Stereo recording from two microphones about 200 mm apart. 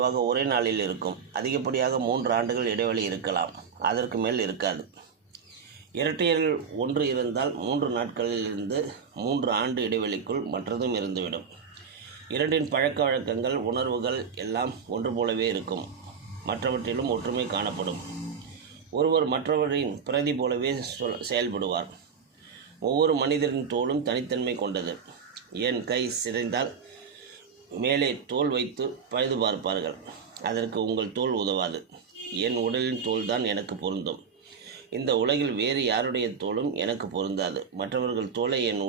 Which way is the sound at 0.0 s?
55° right (ahead or behind).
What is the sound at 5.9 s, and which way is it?
A man's voice, 55° right (ahead or behind).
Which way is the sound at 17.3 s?
55° right (ahead or behind).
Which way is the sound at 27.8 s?
55° right (ahead or behind).